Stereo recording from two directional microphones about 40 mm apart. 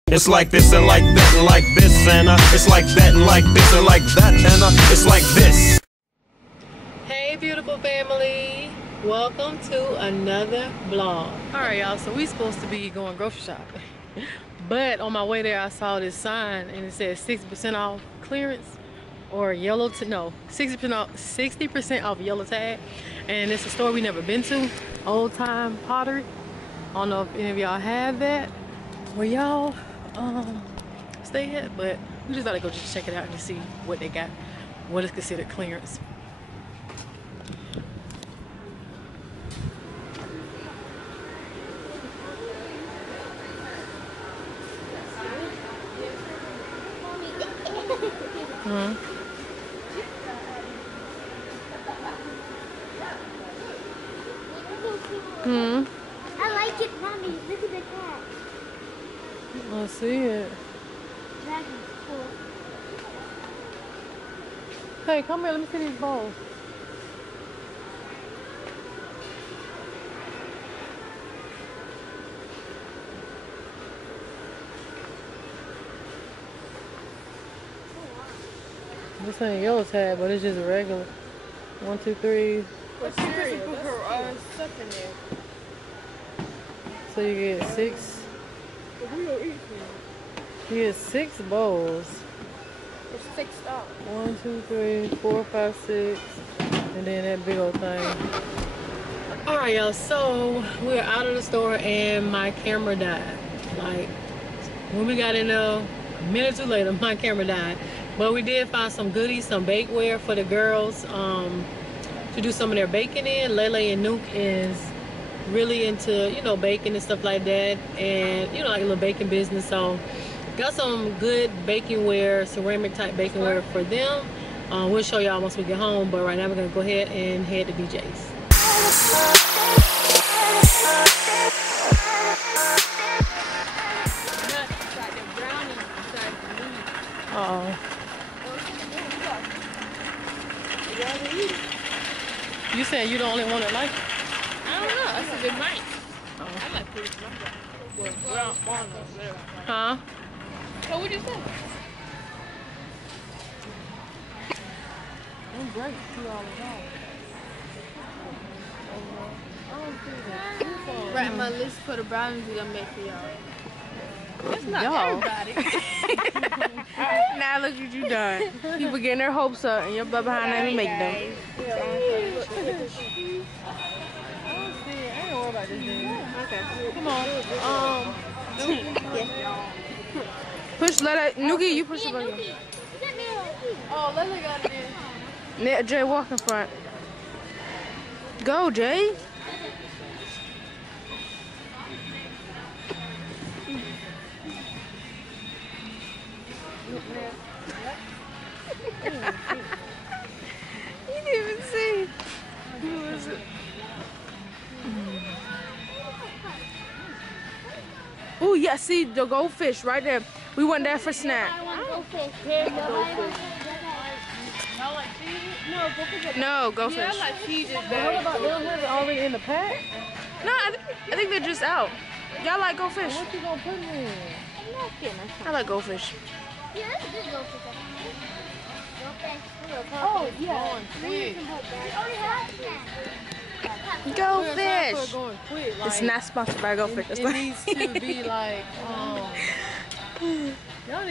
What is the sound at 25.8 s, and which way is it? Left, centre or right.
Speech, centre.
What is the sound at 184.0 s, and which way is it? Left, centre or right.
Speech, right.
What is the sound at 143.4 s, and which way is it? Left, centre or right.
Speech, centre.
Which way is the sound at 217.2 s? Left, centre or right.
Left.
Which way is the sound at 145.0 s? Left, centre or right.
Right.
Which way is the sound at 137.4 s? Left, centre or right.
Centre.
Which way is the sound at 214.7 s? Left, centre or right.
Centre.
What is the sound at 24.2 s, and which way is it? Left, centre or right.
Speech, centre.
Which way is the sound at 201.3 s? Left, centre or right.
Centre.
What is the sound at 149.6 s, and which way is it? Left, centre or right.
Speech, centre.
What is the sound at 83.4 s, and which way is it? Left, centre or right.
Speech, right.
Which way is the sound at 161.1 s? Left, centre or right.
Centre.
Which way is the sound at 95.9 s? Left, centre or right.
Right.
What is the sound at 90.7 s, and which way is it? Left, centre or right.
Speech, centre.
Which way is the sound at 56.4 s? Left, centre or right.
Left.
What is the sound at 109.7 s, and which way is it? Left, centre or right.
Speech, centre.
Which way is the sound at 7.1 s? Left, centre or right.
Centre.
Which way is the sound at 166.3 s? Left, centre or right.
Centre.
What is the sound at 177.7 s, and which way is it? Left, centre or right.
Speech, left.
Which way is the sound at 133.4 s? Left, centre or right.
Centre.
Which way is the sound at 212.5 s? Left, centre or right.
Right.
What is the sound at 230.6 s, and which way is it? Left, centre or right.
Speech, centre.